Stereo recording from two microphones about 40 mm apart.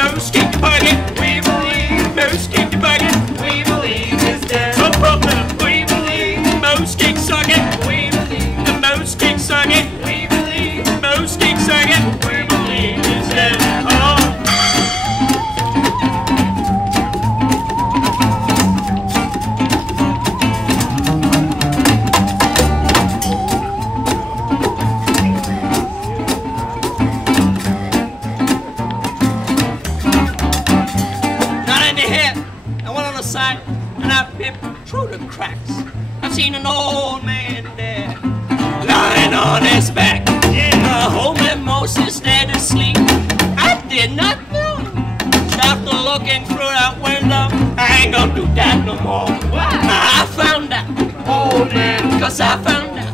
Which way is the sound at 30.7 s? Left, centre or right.
Centre.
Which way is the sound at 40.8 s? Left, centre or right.
Centre.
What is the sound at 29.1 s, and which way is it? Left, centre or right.
Music, centre.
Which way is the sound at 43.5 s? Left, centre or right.
Centre.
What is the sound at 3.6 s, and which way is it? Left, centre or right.
Music, centre.